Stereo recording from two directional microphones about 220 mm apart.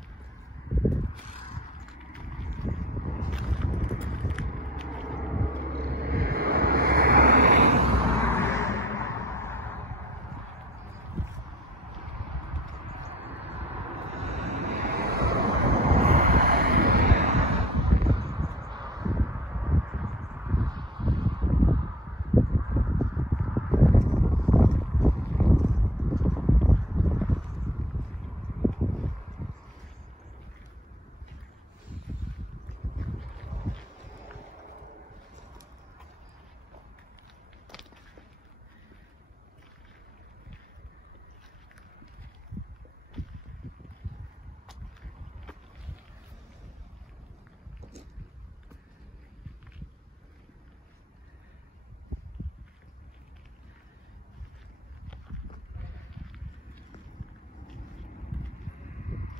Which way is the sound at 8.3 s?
10° left (ahead or behind).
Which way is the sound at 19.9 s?
Centre (ahead or behind).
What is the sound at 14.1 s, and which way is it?
Vehicle, 30° right (ahead or behind).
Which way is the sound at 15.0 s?
45° right (ahead or behind).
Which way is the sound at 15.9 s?
30° right (ahead or behind).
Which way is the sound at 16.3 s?
40° right (ahead or behind).